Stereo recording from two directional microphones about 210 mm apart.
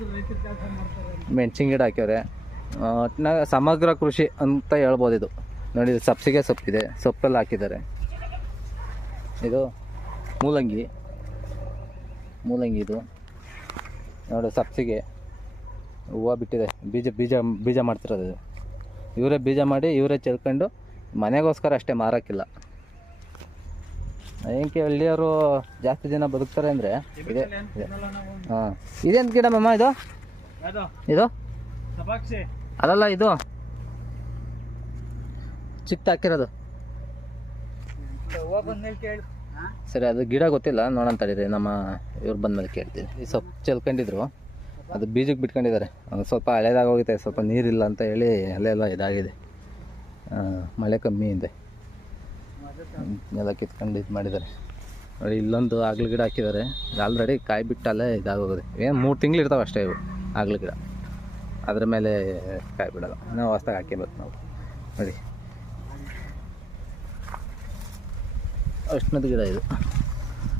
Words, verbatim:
ಮೆಣಸಿನ ಗಿಡ ಹಾಕ್ಯವ್ರೆ. ಒಟ್ಟಿನಾಗ ಸಮಗ್ರ ಕೃಷಿ ಅಂತ ಹೇಳ್ಬೋದು ಇದು. ನೋಡಿ, ಸಬ್ಸಿಗೆ ಸೊಪ್ಪಿದೆ, ಸೊಪ್ಪೆಲ್ಲ ಹಾಕಿದ್ದಾರೆ. ಇದು ಮೂಲಂಗಿ ಮೂಲಂಗಿ ಇದು ನೋಡಿ, ಸಬ್ಸಿಗೆ ಹೂವು ಬಿಟ್ಟಿದೆ. ಬೀಜ ಬೀಜ ಬೀಜ ಮಾಡ್ತಿರೋದು ಇದು. ಇವರೇ ಬೀಜ ಮಾಡಿ ಇವರೇ ಚೆಲ್ಕೊಂಡು ಮನೆಗೋಸ್ಕರ ಅಷ್ಟೇ, ಮಾರೋಕ್ಕಿಲ್ಲ. ಏನಕ್ಕೆ ಹಳ್ಳಿಯವರು ಜಾಸ್ತಿ ದಿನ ಬದುಕ್ತಾರೆ ಅಂದರೆ ಇದೆ. ಹಾಂ, ಇದೆಂತ ಗಿಡ ಮಮ್ಮ ಇದು? ಇದು ಅದಲ್ಲ, ಇದು ಚಿಕ್ಕ ಹಾಕಿರೋದು. ಸರಿ, ಅದು ಗಿಡ ಗೊತ್ತಿಲ್ಲ, ನೋಡೋಣ ತಡೀರಿ, ನಮ್ಮ ಇವ್ರು ಬಂದ್ಮೇಲೆ ಕೇಳ್ತೀವಿ. ಈ ಸೊಪ್ಪು ಚೆಲ್ಕೊಂಡಿದ್ರು, ಅದು ಬೀಜಕ್ಕೆ ಬಿಟ್ಕೊಂಡಿದ್ದಾರೆ. ಸ್ವಲ್ಪ ಹಳೇದಾಗೋಗಿದೆ, ಸ್ವಲ್ಪ ನೀರಿಲ್ಲ ಅಂತ ಹೇಳಿ ಅಲ್ಲೆಲ್ಲ ಇದಾಗಿದೆ, ಮಳೆ ಕಮ್ಮಿ ಇದೆ, ಎಲ್ಲ ಕಿತ್ಕೊಂಡು ಇದು ಮಾಡಿದ್ದಾರೆ. ನೋಡಿ, ಇಲ್ಲೊಂದು ಆಗ್ಲ ಗಿಡ ಹಾಕಿದ್ದಾರೆ. ಆಲ್ರೆಡಿ ಕಾಯಿ ಬಿಟ್ಟಲ್ಲೇ ಇದಾಗೋಗಿದೆ. ಏನು ಮೂರು ತಿಂಗಳು ಇರ್ತಾವೆ ಅಷ್ಟೇ ಇವು ಆಗ್ಲ ಗಿಡ, ಅದ್ರ ಮೇಲೆ ಕಾಯಿ ಬಿಡೋಲ್ಲ. ನಾವು ಹೊಸ್ದಾಗಿ ಹಾಕಿರ್ಬೇಕು ನಾವು. ನೋಡಿ, ಅಷ್ಟನದ ಗಿಡ ಇದು.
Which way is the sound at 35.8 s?
20° left (ahead or behind).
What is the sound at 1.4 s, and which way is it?
Speech, 5° right (ahead or behind).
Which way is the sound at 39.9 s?
5° left (ahead or behind).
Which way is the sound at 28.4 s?
20° right (ahead or behind).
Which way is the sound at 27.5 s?
40° left (ahead or behind).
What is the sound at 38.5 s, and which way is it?
Speech, 45° left (ahead or behind).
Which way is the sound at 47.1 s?
10° left (ahead or behind).